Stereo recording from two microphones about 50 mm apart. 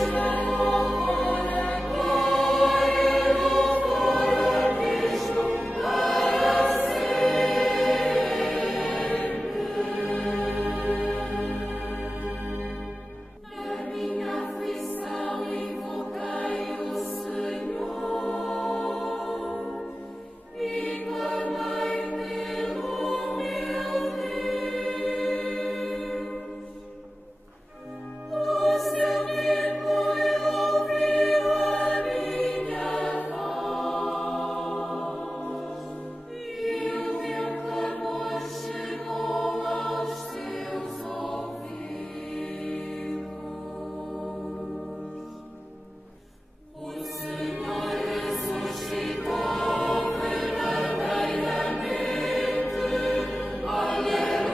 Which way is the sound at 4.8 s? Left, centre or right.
Centre.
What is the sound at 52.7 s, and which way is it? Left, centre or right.
Music, centre.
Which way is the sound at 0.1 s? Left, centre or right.
Left.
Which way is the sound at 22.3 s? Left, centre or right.
Left.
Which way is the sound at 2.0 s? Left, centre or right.
Centre.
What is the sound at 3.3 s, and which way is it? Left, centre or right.
Choir, left.